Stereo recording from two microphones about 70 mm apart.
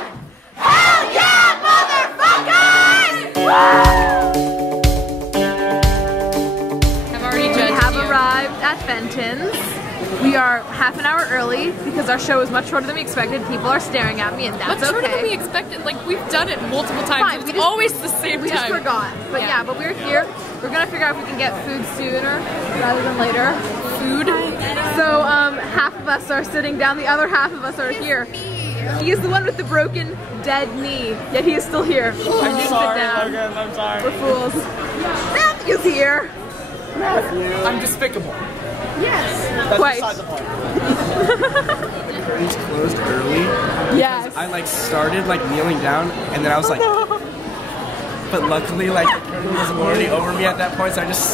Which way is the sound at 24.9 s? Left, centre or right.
Centre.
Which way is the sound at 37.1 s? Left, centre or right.
Right.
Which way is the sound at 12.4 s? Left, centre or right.
Left.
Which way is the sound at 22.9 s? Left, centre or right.
Left.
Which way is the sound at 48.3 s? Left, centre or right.
Centre.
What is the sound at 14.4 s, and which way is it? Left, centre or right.
A woman's voice, centre.